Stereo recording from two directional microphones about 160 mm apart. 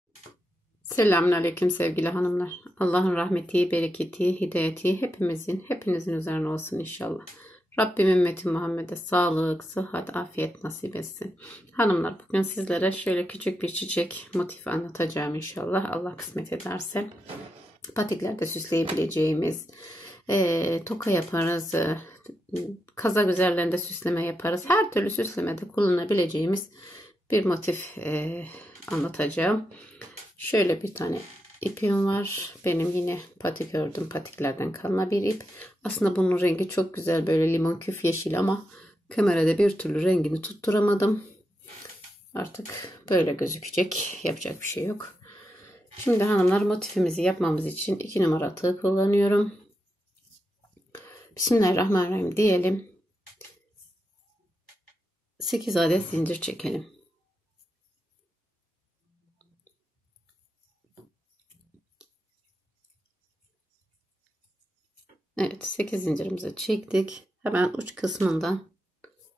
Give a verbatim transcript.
Selamünaleyküm sevgili hanımlar. Allah'ın rahmeti, bereketi, hidayeti hepimizin, hepinizin üzerine olsun inşallah. Rabbim ümmeti Muhammed'e sağlık, sıhhat, afiyet nasip etsin. Hanımlar, bugün sizlere şöyle küçük bir çiçek motifi anlatacağım inşallah. Allah kısmet ederse. Patiklerde süsleyebileceğimiz, e, toka yaparız, e, kazak üzerlerinde süsleme yaparız. Her türlü süslemede kullanabileceğimiz bir motif e, anlatacağım. Şöyle bir tane ipim var. Benim yine patik ördüm. Patiklerden kalma bir ip. Aslında bunun rengi çok güzel. Böyle limon küf yeşil ama kamerada bir türlü rengini tutturamadım. Artık böyle gözükecek. Yapacak bir şey yok. Şimdi hanımlar, motifimizi yapmamız için iki numara tığ kullanıyorum. Bismillahirrahmanirrahim diyelim. sekiz adet zincir çekelim. Evet, sekiz zincirimizi çektik. Hemen uç kısmından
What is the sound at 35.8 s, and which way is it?
Speech, 5° left (ahead or behind).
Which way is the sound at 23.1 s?
15° left (ahead or behind).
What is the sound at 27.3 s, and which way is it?
Speech, 15° left (ahead or behind).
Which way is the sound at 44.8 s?
15° left (ahead or behind).